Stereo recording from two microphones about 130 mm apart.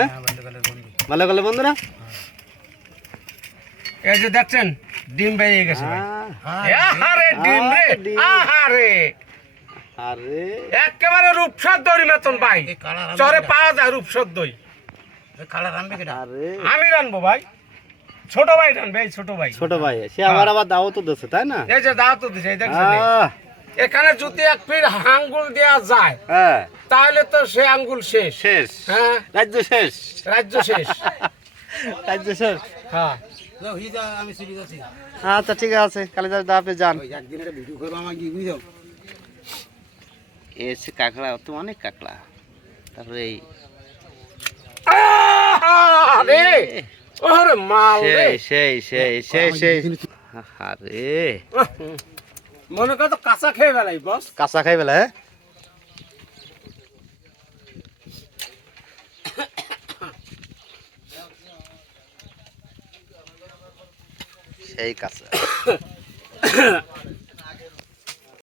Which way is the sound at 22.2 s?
30° left (ahead or behind).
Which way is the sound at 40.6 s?
10° left (ahead or behind).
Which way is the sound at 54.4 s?
10° left (ahead or behind).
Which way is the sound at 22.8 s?
15° left (ahead or behind).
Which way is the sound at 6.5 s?
Centre (ahead or behind).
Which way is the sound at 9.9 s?
10° left (ahead or behind).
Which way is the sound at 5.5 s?
35° left (ahead or behind).